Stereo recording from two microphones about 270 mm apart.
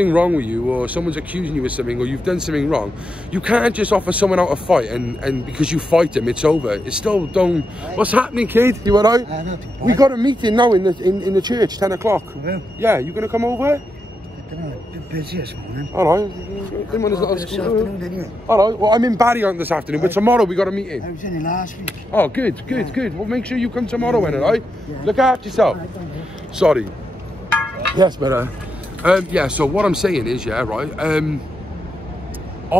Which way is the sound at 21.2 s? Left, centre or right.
Left.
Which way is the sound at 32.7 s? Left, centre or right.
Centre.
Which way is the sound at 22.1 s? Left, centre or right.
Centre.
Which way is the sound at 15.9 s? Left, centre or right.
Centre.